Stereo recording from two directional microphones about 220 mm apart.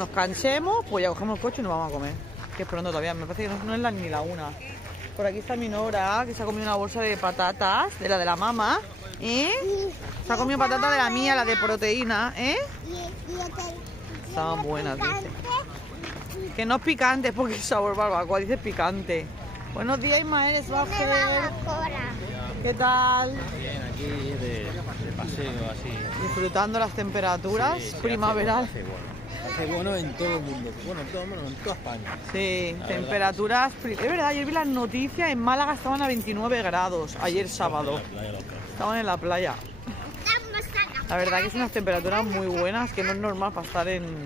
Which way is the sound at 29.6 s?
10° left (ahead or behind).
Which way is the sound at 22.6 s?
10° right (ahead or behind).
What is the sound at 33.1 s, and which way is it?
Speech, 10° right (ahead or behind).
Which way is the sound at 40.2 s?
55° right (ahead or behind).